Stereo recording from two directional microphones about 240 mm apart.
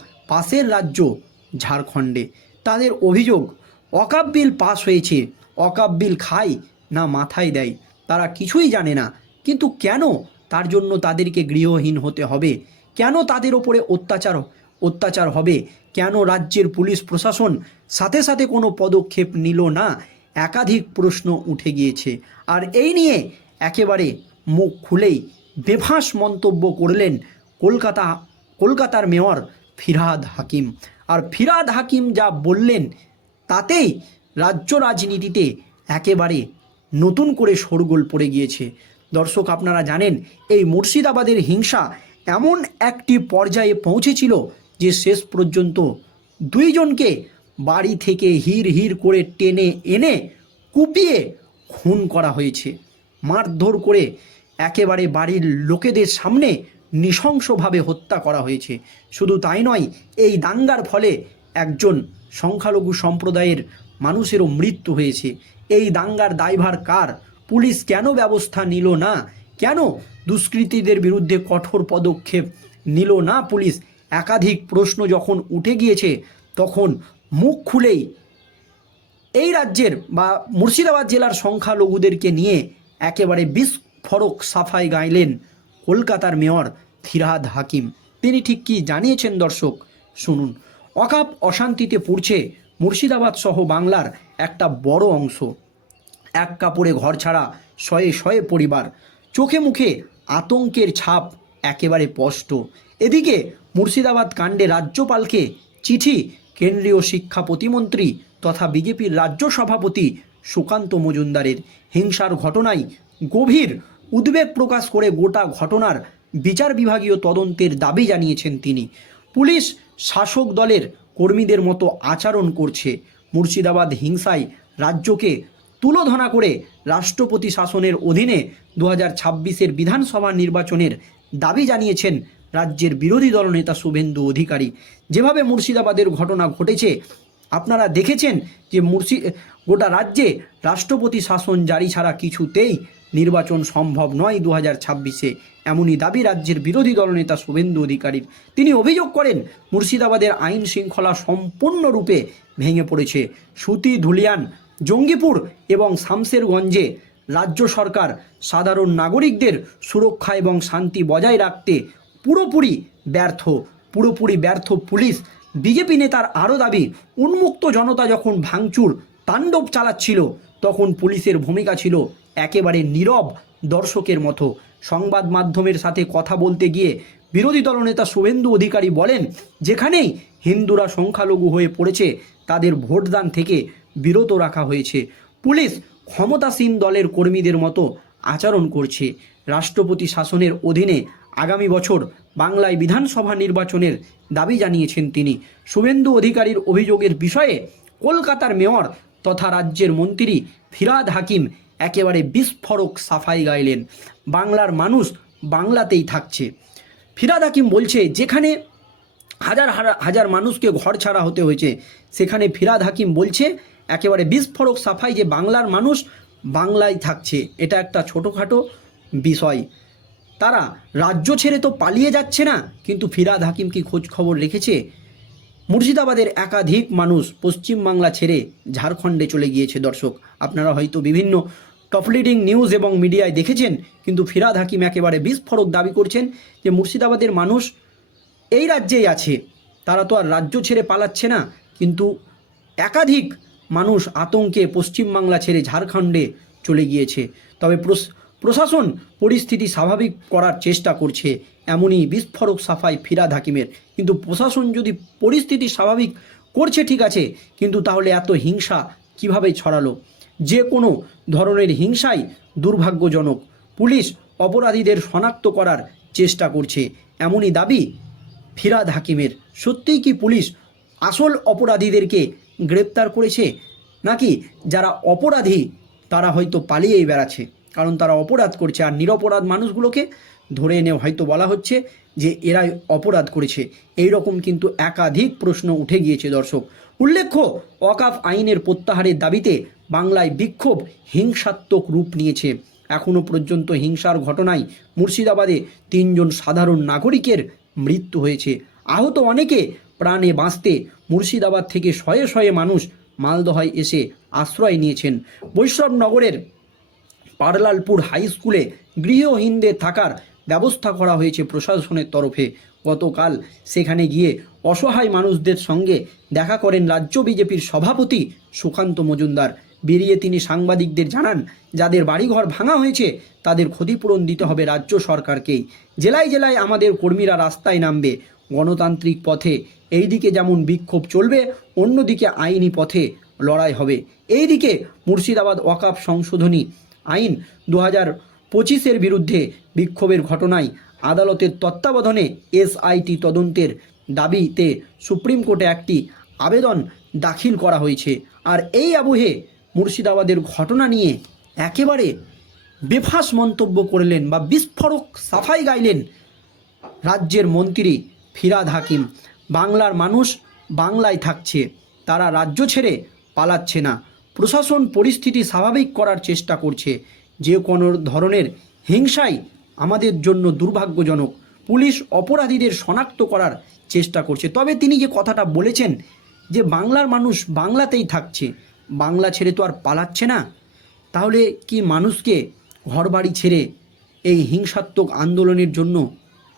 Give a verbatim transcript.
পাশের রাজ্য ঝাড়খণ্ডে। তাদের অভিযোগ ওয়াকফ বিল পাস হয়েছে, ওয়াকফ বিল খায় না মাথায় দেয়, তারা কিছুই জানে না। কিন্তু কেন তার জন্য তাদেরকে গৃহহীন হতে হবে? কেন তাদের ওপরে অত্যাচার অত্যাচার হবে? কেন রাজ্যের পুলিশ প্রশাসন সাথে সাথে কোনো পদক্ষেপ নিল না? একাধিক প্রশ্ন উঠে গিয়েছে। আর এই নিয়ে একেবারে মুখ খুলেই বেফাঁস মন্তব্য করলেন কলকাতা কলকাতার মেয়র ফিরহাদ হাকিম। আর ফিরহাদ হাকিম যা বললেন তাতেই রাজ্য রাজনীতিতে একেবারে নতুন করে শোরগোল পড়ে গিয়েছে। দর্শক, আপনারা জানেন এই মুর্শিদাবাদের হিংসা এমন একটি পর্যায়ে পৌঁছেছিল যে শেষ পর্যন্ত দুইজনকে বাড়ি থেকে হির হির করে টেনে এনে কুপিয়ে খুন করা হয়েছে। মারধর করে একেবারে বাড়ির লোকেদের সামনে নৃশংসভাবে হত্যা করা হয়েছে। শুধু তাই নয়, এই দাঙ্গার ফলে একজন সংখ্যালঘু সম্প্রদায়ের মানুষেরও মৃত্যু হয়েছে। এই দাঙ্গার দায়ভার কার? পুলিশ কেন ব্যবস্থা নিল না? কেন দুষ্কৃতীদের বিরুদ্ধে কঠোর পদক্ষেপ নিল না পুলিশ? একাধিক প্রশ্ন যখন উঠে গিয়েছে তখন মুখ খুলেই এই রাজ্যের বা মুর্শিদাবাদ জেলার সংখ্যালঘুদেরকে নিয়ে একেবারে বিস্ফোরক সাফাই গাইলেন কলকাতার মেয়র ফিরহাদ হাকিম। তিনি ঠিক কি জানিয়েছেন দর্শক শুনুন। ওয়াকফ অশান্তিতে পড়ছে মুর্শিদাবাদ সহ বাংলার একটা বড় অংশ। এক কাপড়ে ঘর ছাড়া শয়ে শয়ে পরিবার, চোখে মুখে আতঙ্কের ছাপ একেবারে স্পষ্ট। এদিকে মুর্শিদাবাদ কাণ্ডে রাজ্যপালকে চিঠি কেন্দ্রীয় শিক্ষা প্রতিমন্ত্রী তথা বিজেপির রাজ্য সভাপতি সুকান্ত মজুমদারের। হিংসার ঘটনায় গভীর উদ্বেগ প্রকাশ করে গোটা ঘটনার বিচার বিভাগীয় তদন্তের দাবি জানিয়েছেন তিনি। পুলিশ শাসক দলের কর্মীদের মতো আচরণ করছে। মুর্শিদাবাদ হিংসায় রাজ্যকে তুলোধনা করে রাষ্ট্রপতি শাসনের অধীনে দু হাজার ছাব্বিশের বিধানসভা নির্বাচনের দাবি জানিয়েছেন রাজ্যের বিরোধী দলনেতা শুভেন্দু অধিকারী। যেভাবে মুর্শিদাবাদের ঘটনা ঘটেছে আপনারা দেখেছেন যে মুর্শি গোটা রাজ্যে রাষ্ট্রপতি শাসন জারি ছাড়া কিছুতেই নির্বাচন সম্ভব নয় দু হাজার ছাব্বিশে, এমনই দাবি রাজ্যের বিরোধী দলনেতা শুভেন্দু অধিকারীর। তিনি অভিযোগ করেন মুর্শিদাবাদের আইন শৃঙ্খলা সম্পূর্ণরূপে ভেঙে পড়েছে। সুতি, ধুলিয়ান, জঙ্গিপুর এবং শামশেরগঞ্জে রাজ্য সরকার সাধারণ নাগরিকদের সুরক্ষা এবং শান্তি বজায় রাখতে পুরোপুরি ব্যর্থ পুরোপুরি ব্যর্থ পুলিশ। বিজেপি নেতার আরও দাবি, উন্মুক্ত জনতা যখন ভাঙচুর তাণ্ডব চালাচ্ছিল তখন পুলিশের ভূমিকা ছিল একেবারে নীরব দর্শকের মতো। সংবাদ মাধ্যমের সাথে কথা বলতে গিয়ে বিরোধী দলনেতা শুভেন্দু অধিকারী বলেন, যেখানেই হিন্দুরা সংখ্যালঘু হয়ে পড়েছে তাদের ভোটদান থেকে বিরত রাখা হয়েছে। পুলিশ ক্ষমতাসীন দলের কর্মীদের মতো আচরণ করছে। রাষ্ট্রপতি শাসনের অধীনে আগামী বছর বাংলায় বিধানসভা নির্বাচনের দাবি জানিয়েছেন তিনি। শুভেন্দু অধিকারীর অভিযোগের বিষয়ে কলকাতার মেয়র তথা রাজ্যের মন্ত্রী ফিরহাদ হাকিম একেবারে বিস্ফোরক সাফাই গাইলেন। বাংলার মানুষ বাংলাতেই থাকছে। ফিরহাদ হাকিম বলছে, যেখানে হাজার হাজার মানুষকে ঘর ছাড়া হতে হয়েছে। সেখানে ফিরহাদ হাকিম বলছে একেবারে বিস্ফোরক সাফাই যে বাংলার মানুষ বাংলায় থাকছে, এটা একটা ছোটোখাটো বিষয়। তারা রাজ্য ছেড়ে তো পালিয়ে যাচ্ছে না, কিন্তু ফিরহাদ হাকিম কি খোঁজ খবর রেখেছে? মুর্শিদাবাদের একাধিক মানুষ পশ্চিমবাংলা ছেড়ে ঝাড়খণ্ডে চলে গিয়েছে। দর্শক, আপনারা হয়তো বিভিন্ন টপ লিডিং নিউজ এবং মিডিয়ায় দেখেছেন, কিন্তু ফিরহাদ হাকিম একেবারে বিস্ফোরক দাবি করছেন যে মুর্শিদাবাদের মানুষ এই রাজ্যেই আছে, তারা তো আর রাজ্য ছেড়ে পালাচ্ছে না। কিন্তু একাধিক মানুষ আতঙ্কে পশ্চিমবাংলা ছেড়ে ঝাড়খণ্ডে চলে গিয়েছে। তবে প্রশাসন পরিস্থিতি স্বাভাবিক করার চেষ্টা করছে, এমনই বিস্ফোরক সাফাই ফিরহাদ হাকিমের। কিন্তু প্রশাসন যদি পরিস্থিতি স্বাভাবিক করছে ঠিক আছে, কিন্তু তাহলে এত হিংসা কিভাবে ছড়ালো? যে কোনো ধরনের হিংসাই দুর্ভাগ্যজনক। পুলিশ অপরাধীদের শনাক্ত করার চেষ্টা করছে, এমনই দাবি ফিরহাদ হাকিমের। সত্যিই কি পুলিশ আসল অপরাধীদেরকে গ্রেপ্তার করেছে, নাকি যারা অপরাধী তারা হয়তো পালিয়েই বেড়াচ্ছে, কারণ তারা অপরাধ করছে, আর নিরপরাধ মানুষগুলোকে ধরে এনে হয়তো বলা হচ্ছে যে এরাই অপরাধ করেছে? এই রকম কিন্তু একাধিক প্রশ্ন উঠে গিয়েছে। দর্শক, উল্লেখ্য ওয়াকফ আইনের প্রত্যাহারের দাবিতে বাংলায় বিক্ষোভ হিংসাত্মক রূপ নিয়েছে। এখনও পর্যন্ত হিংসার ঘটনায় মুর্শিদাবাদে তিনজন সাধারণ নাগরিকের মৃত্যু হয়েছে, আহত অনেকে। প্রাণে বাঁচতে মুর্শিদাবাদ থেকে শয়ে শয়ে মানুষ মালদহায় এসে আশ্রয় নিয়েছেন। বৈষ্ণবনগরের পারলালপুর হাই স্কুলে গৃহহীনদের থাকার ব্যবস্থা করা হয়েছে প্রশাসনের তরফে। গতকাল সেখানে গিয়ে অসহায় মানুষদের সঙ্গে দেখা করেন রাজ্য বিজেপির সভাপতি সুকান্ত মজুমদার। বেরিয়ে তিনি সাংবাদিকদের জানান, যাদের বাড়িঘর ভাঙা হয়েছে তাদের ক্ষতিপূরণ দিতে হবে রাজ্য সরকারকেই। জেলায় জেলায় আমাদের কর্মীরা রাস্তায় নামবে গণতান্ত্রিক পথে। এই দিকে যেমন বিক্ষোভ চলবে, অন্যদিকে আইনি পথে লড়াই হবে। এই দিকে মুর্শিদাবাদ ওয়াকফ সংশোধনী আইন দু হাজার পঁচিশের বিরুদ্ধে বিক্ষোভের ঘটনায় আদালতের তত্ত্বাবধানে এসআইটি তদন্তের দাবিতে সুপ্রিম কোর্টে একটি আবেদন দাখিল করা হয়েছে। আর এই আবহে মুর্শিদাবাদের ঘটনা নিয়ে একেবারে বেফাঁস মন্তব্য করলেন বা বিস্ফোরক সাফাই গাইলেন রাজ্যের মন্ত্রী ফিরহাদ হাকিম। বাংলার মানুষ বাংলায় থাকছে, তারা রাজ্য ছেড়ে পালাচ্ছে না। প্রশাসন পরিস্থিতি স্বাভাবিক করার চেষ্টা করছে। যে কোনো ধরনের হিংসাই আমাদের জন্য দুর্ভাগ্যজনক। পুলিশ অপরাধীদের শনাক্ত করার চেষ্টা করছে। তবে তিনি যে কথাটা বলেছেন যে বাংলার মানুষ বাংলাতেই থাকছে, বাংলা ছেড়ে তো আর পালাচ্ছে না, তাহলে কি মানুষকে ঘরবাড়ি ছেড়ে এই হিংসাত্মক আন্দোলনের জন্য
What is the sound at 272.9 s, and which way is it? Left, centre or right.
Speech, right.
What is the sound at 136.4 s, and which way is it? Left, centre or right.
Speech, right.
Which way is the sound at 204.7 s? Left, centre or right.
Right.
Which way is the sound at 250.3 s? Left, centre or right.
Right.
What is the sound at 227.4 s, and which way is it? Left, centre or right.
Speech, right.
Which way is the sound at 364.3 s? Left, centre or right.
Right.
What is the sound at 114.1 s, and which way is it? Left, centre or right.
Speech, right.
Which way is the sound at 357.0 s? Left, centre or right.
Right.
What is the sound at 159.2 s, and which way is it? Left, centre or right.
Speech, right.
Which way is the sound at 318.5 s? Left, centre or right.
Right.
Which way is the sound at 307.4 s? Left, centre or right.
Right.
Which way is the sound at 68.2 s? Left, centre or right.
Right.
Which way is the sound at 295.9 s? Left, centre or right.
Right.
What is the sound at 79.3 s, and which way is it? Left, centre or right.
Speech, right.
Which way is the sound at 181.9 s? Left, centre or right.
Right.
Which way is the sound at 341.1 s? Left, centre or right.
Right.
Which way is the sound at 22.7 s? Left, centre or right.
Right.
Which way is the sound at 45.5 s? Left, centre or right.
Right.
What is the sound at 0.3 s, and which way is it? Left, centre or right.
Speech, right.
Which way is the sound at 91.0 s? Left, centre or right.
Right.